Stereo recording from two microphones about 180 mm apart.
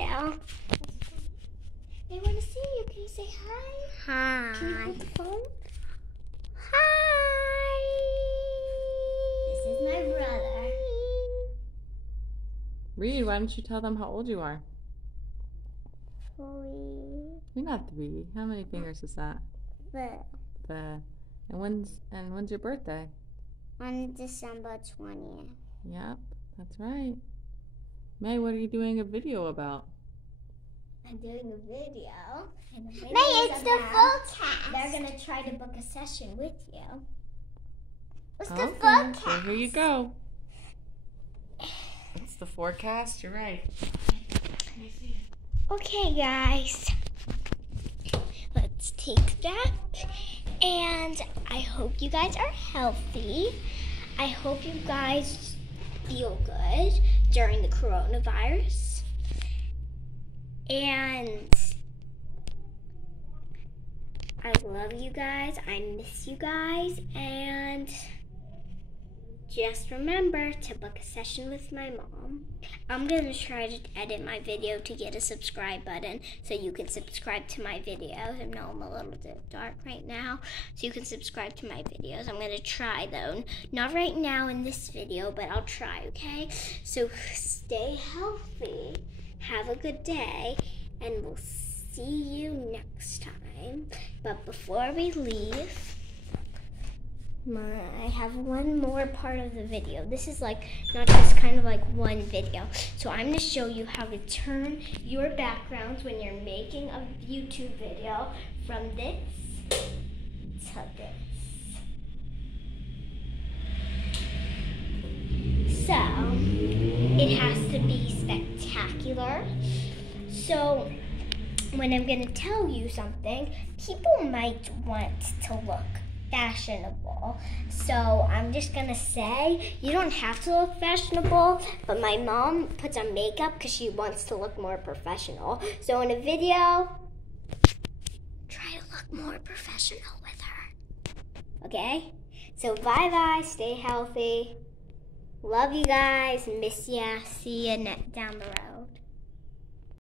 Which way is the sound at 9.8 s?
30° left (ahead or behind).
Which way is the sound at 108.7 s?
10° left (ahead or behind).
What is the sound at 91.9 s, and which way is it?
A woman's voice, 10° left (ahead or behind).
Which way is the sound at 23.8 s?
Centre (ahead or behind).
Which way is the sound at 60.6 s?
Centre (ahead or behind).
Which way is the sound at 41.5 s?
25° left (ahead or behind).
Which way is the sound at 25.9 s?
25° right (ahead or behind).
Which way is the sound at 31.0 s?
20° left (ahead or behind).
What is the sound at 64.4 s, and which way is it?
Speech, 10° left (ahead or behind).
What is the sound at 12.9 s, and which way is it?
Speech, 25° right (ahead or behind).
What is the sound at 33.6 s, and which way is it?
A child's voice, 15° left (ahead or behind).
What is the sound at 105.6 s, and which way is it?
A woman's voice, 10° left (ahead or behind).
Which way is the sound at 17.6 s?
25° right (ahead or behind).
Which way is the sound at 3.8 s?
5° left (ahead or behind).